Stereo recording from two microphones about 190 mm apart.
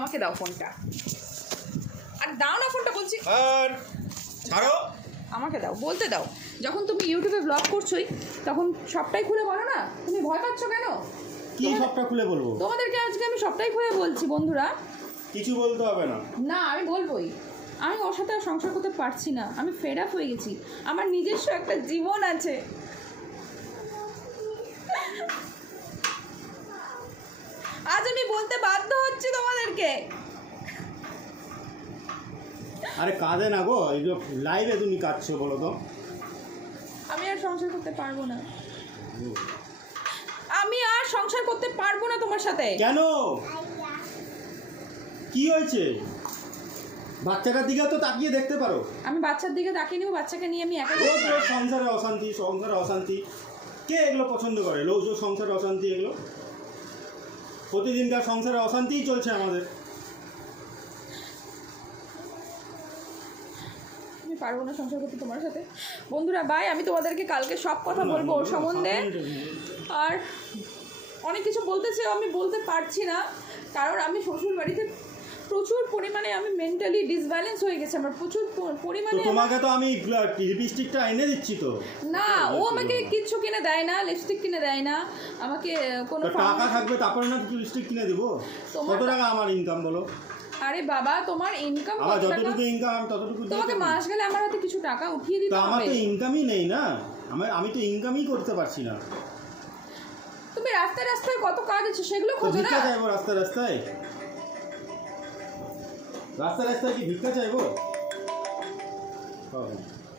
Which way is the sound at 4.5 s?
65° right (ahead or behind).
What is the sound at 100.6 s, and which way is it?
A woman's voice, centre (ahead or behind).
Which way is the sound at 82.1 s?
Centre (ahead or behind).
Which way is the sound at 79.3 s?
25° right (ahead or behind).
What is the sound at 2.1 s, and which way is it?
Dog, 50° left (ahead or behind).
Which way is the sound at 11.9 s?
30° right (ahead or behind).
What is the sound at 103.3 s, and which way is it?
A woman's voice, 25° right (ahead or behind).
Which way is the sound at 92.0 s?
25° right (ahead or behind).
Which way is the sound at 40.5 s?
Centre (ahead or behind).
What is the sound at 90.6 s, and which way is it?
A woman's voice, 5° left (ahead or behind).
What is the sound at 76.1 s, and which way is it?
A woman's voice, 5° left (ahead or behind).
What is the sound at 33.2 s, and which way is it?
Speech, 25° right (ahead or behind).